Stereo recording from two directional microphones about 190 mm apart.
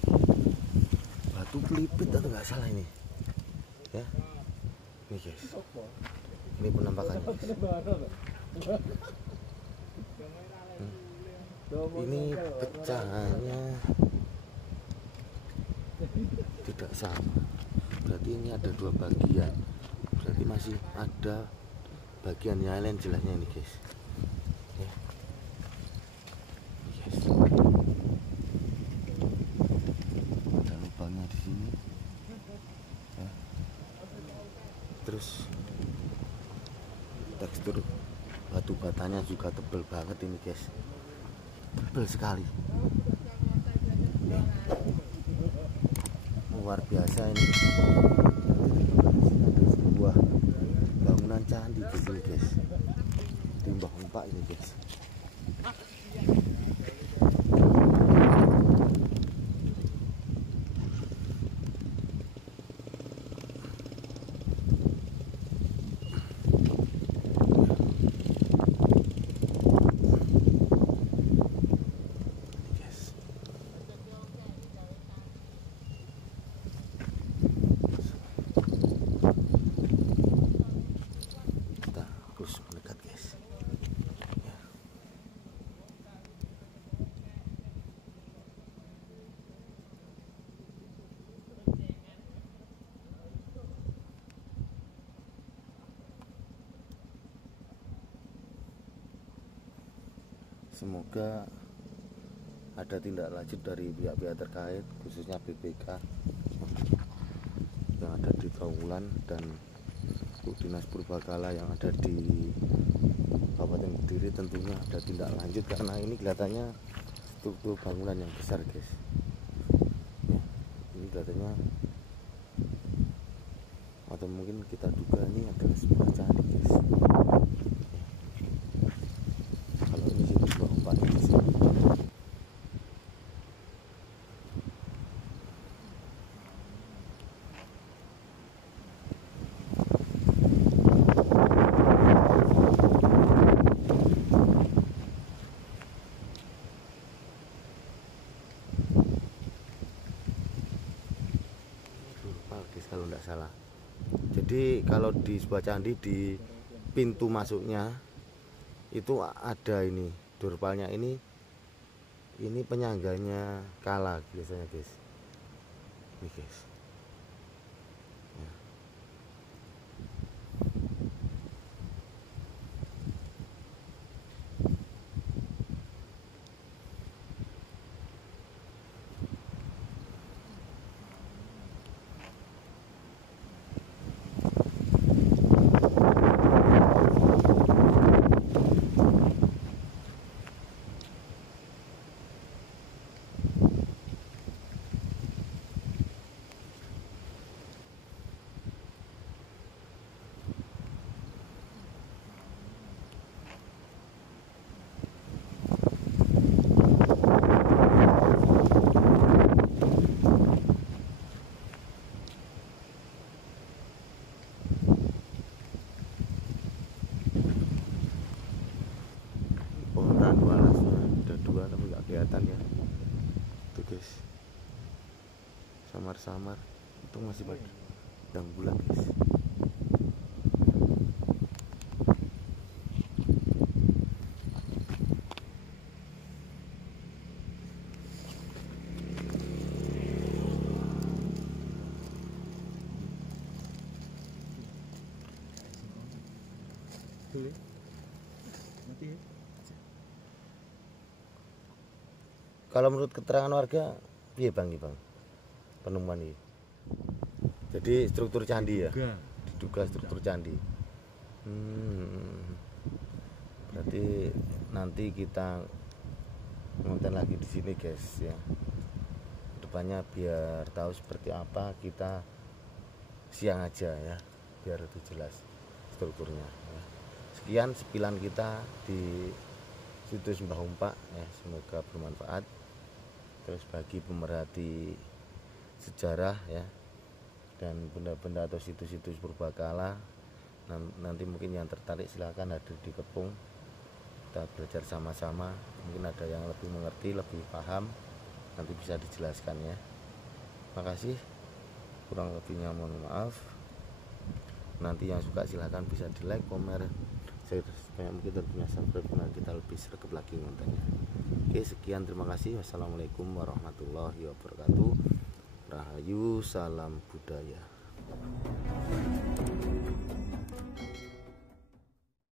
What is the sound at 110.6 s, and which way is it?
Speech, 5° left (ahead or behind).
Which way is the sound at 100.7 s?
10° left (ahead or behind).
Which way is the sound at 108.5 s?
Centre (ahead or behind).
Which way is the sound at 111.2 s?
5° left (ahead or behind).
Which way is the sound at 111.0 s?
25° left (ahead or behind).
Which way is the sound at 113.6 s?
20° left (ahead or behind).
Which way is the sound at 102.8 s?
10° left (ahead or behind).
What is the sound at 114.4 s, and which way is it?
Speech, centre (ahead or behind).